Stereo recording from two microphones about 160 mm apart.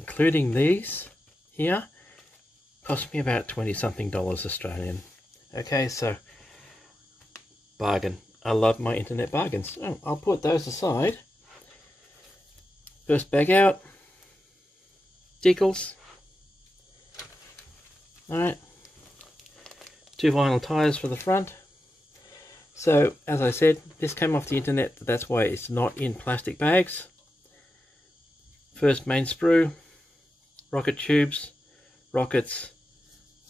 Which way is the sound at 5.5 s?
20° left (ahead or behind).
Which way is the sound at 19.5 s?
Centre (ahead or behind).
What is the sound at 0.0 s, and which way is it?
Speech, 10° left (ahead or behind).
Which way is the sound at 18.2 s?
15° left (ahead or behind).